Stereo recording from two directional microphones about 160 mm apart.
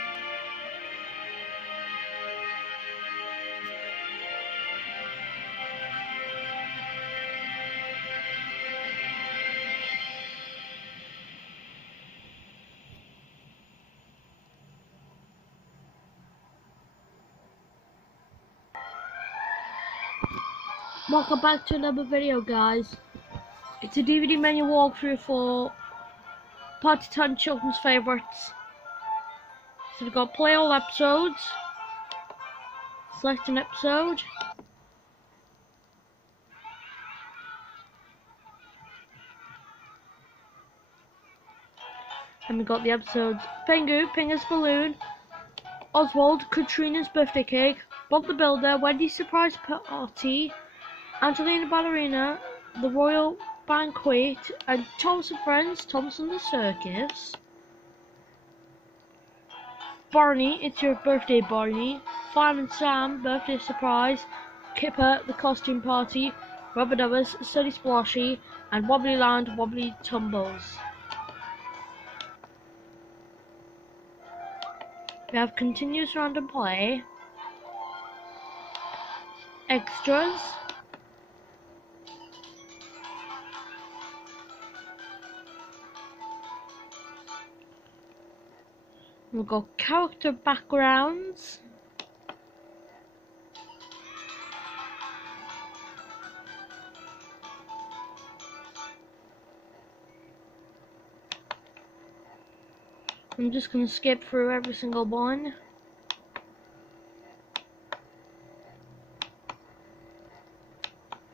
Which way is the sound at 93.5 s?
35° left (ahead or behind).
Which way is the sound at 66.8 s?
10° left (ahead or behind).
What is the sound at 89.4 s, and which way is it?
Speech, 15° left (ahead or behind).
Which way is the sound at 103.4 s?
15° left (ahead or behind).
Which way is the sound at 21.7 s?
30° left (ahead or behind).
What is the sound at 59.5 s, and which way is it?
Music, 35° left (ahead or behind).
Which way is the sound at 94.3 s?
35° left (ahead or behind).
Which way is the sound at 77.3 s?
35° left (ahead or behind).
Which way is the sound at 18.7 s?
30° left (ahead or behind).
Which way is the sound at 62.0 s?
30° left (ahead or behind).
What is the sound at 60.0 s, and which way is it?
A woman's voice, 10° left (ahead or behind).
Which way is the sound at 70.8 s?
40° left (ahead or behind).